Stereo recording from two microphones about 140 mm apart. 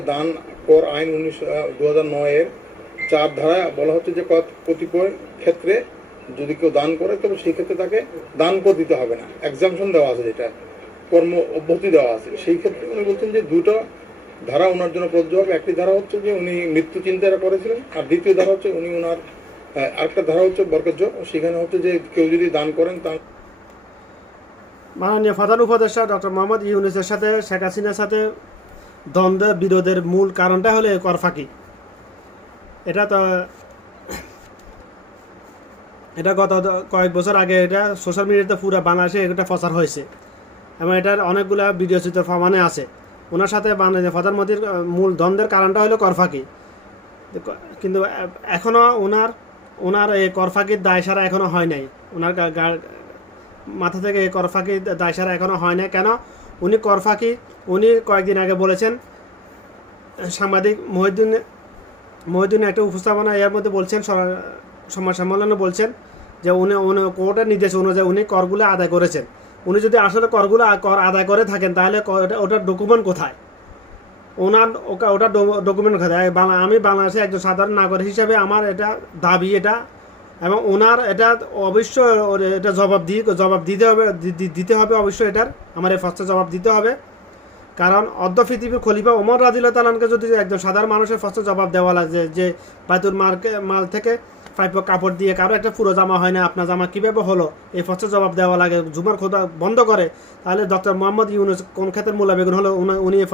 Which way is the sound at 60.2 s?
45° left (ahead or behind).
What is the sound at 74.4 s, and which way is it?
Speech, 45° left (ahead or behind).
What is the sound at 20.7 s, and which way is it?
A man's voice, 15° right (ahead or behind).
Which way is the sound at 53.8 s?
45° left (ahead or behind).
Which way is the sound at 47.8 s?
50° left (ahead or behind).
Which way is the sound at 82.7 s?
50° left (ahead or behind).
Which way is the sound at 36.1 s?
50° left (ahead or behind).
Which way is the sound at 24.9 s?
40° left (ahead or behind).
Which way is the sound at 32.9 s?
50° left (ahead or behind).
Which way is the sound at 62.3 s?
45° left (ahead or behind).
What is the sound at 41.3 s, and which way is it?
A man's voice, 45° left (ahead or behind).